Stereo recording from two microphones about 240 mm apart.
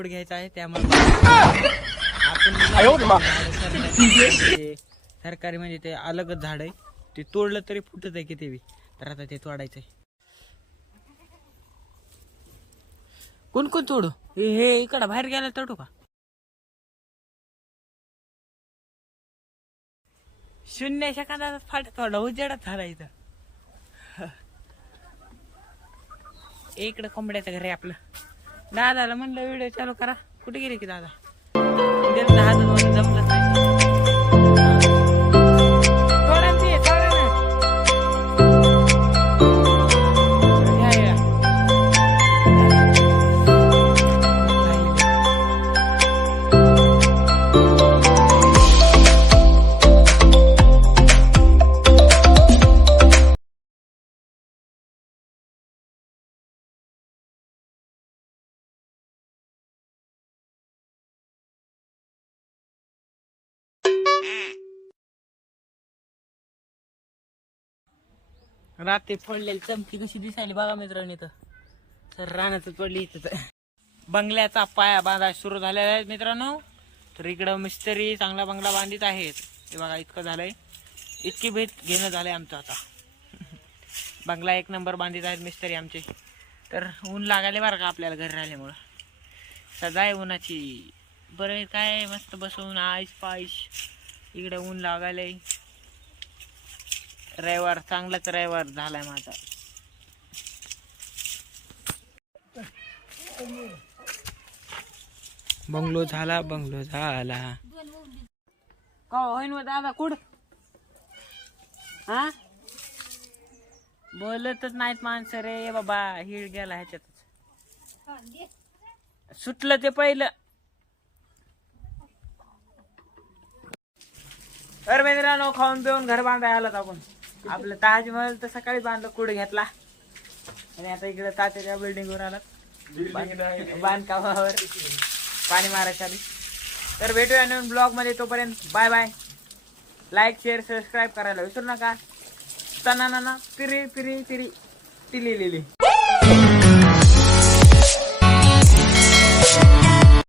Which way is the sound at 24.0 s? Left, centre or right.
Centre.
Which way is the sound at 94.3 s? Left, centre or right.
Right.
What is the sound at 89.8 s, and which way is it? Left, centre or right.
Speech, right.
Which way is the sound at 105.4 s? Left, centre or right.
Centre.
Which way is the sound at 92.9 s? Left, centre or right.
Centre.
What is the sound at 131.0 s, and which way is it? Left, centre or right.
Speech, centre.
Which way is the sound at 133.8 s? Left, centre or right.
Centre.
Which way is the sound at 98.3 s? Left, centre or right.
Centre.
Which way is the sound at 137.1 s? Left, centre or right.
Centre.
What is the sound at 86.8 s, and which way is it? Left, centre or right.
Speech, right.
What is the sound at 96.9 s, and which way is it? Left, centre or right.
Coin, right.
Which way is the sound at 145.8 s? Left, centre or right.
Centre.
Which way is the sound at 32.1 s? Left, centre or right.
Centre.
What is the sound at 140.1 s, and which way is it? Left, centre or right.
Speech, centre.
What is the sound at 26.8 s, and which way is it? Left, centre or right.
Speech, centre.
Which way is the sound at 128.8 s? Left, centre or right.
Centre.